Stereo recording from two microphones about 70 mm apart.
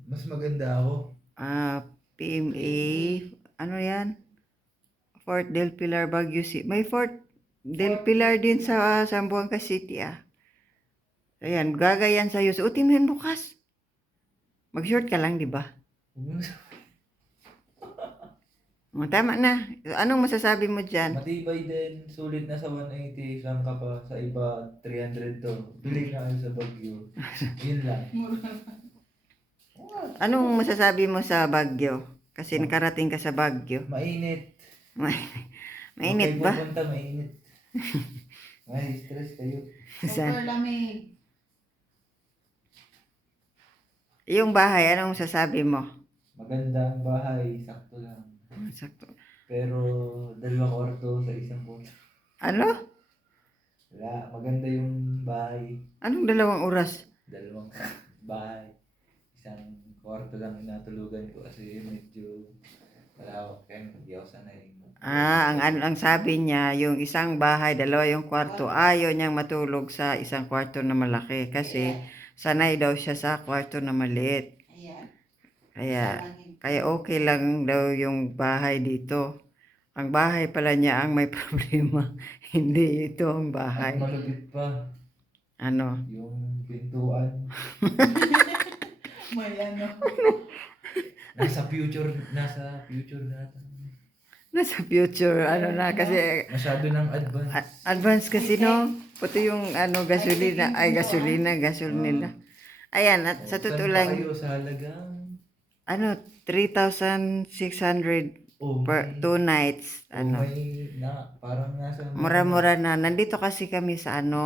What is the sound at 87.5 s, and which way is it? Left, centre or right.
Speech, left.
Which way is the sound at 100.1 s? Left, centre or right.
Left.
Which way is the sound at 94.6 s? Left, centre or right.
Left.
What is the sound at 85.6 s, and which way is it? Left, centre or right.
Speech, left.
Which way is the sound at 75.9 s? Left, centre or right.
Left.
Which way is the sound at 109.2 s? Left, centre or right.
Left.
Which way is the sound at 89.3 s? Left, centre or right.
Centre.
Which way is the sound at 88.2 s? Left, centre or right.
Left.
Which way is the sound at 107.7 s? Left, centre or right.
Left.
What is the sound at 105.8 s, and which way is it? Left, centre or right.
Speech, left.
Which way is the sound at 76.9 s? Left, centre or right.
Left.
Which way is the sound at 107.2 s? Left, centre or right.
Centre.